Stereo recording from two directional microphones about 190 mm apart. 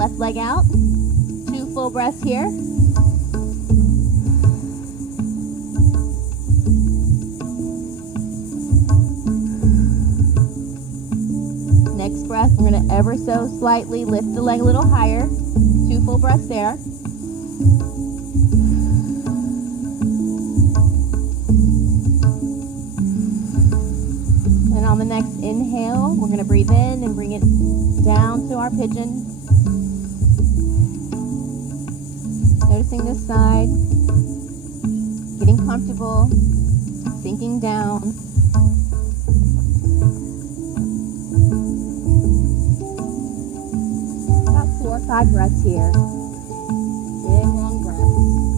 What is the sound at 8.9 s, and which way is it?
Music, 20° left (ahead or behind).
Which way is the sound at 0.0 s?
25° left (ahead or behind).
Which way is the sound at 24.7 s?
20° left (ahead or behind).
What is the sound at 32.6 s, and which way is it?
Speech, 20° left (ahead or behind).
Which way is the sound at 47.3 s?
25° left (ahead or behind).